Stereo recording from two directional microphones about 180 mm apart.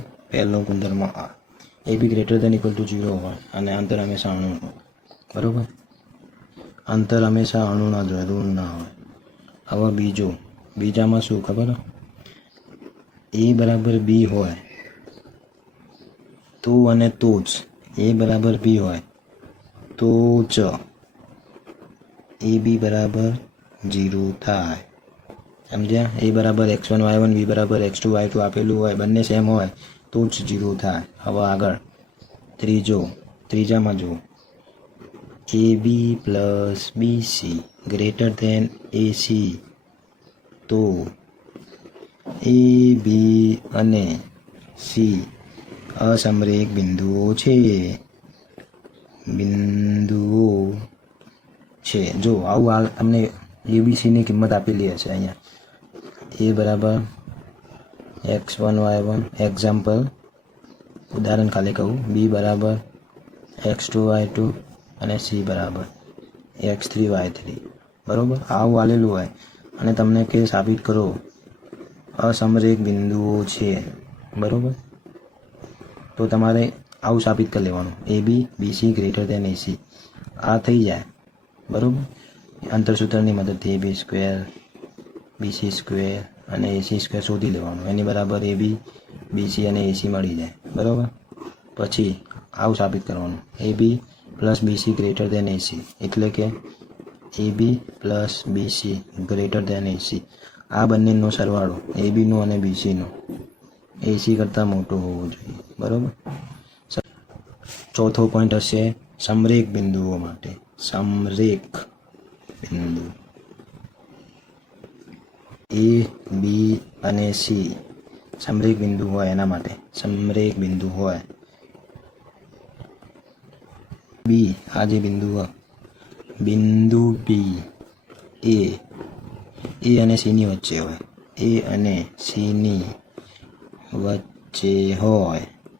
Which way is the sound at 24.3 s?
40° left (ahead or behind).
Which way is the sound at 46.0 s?
45° left (ahead or behind).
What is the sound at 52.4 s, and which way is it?
Speech, 15° left (ahead or behind).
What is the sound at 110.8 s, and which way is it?
Speech, 30° left (ahead or behind).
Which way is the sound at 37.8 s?
35° left (ahead or behind).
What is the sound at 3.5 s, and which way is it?
Speech, 40° left (ahead or behind).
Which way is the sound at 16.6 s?
45° left (ahead or behind).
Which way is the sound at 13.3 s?
35° left (ahead or behind).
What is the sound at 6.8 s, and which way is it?
Speech, 25° left (ahead or behind).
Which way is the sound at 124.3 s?
30° left (ahead or behind).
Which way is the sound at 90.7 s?
20° left (ahead or behind).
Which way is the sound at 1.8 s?
20° left (ahead or behind).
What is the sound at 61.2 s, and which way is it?
Speech, 25° left (ahead or behind).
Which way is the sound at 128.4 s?
30° left (ahead or behind).